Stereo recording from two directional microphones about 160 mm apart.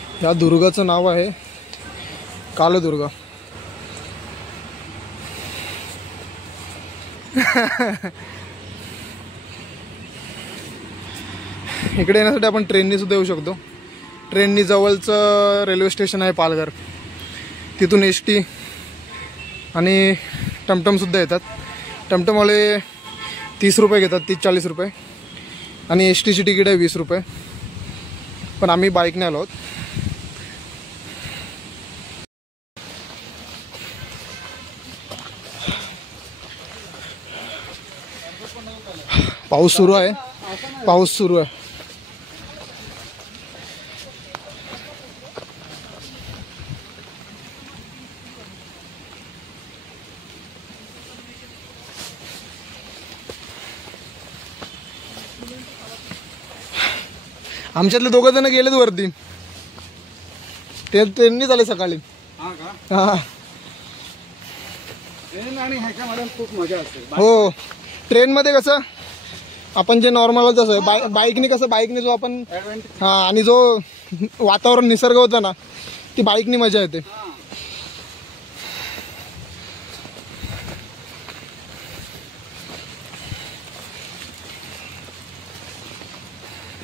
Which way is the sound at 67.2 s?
45° left (ahead or behind).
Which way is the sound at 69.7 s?
50° left (ahead or behind).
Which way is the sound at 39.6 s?
40° left (ahead or behind).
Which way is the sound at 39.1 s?
30° left (ahead or behind).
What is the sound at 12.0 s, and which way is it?
Speech, 20° left (ahead or behind).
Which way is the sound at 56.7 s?
35° left (ahead or behind).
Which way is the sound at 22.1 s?
20° left (ahead or behind).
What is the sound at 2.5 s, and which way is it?
Speech, 35° left (ahead or behind).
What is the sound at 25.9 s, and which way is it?
Speech, 30° left (ahead or behind).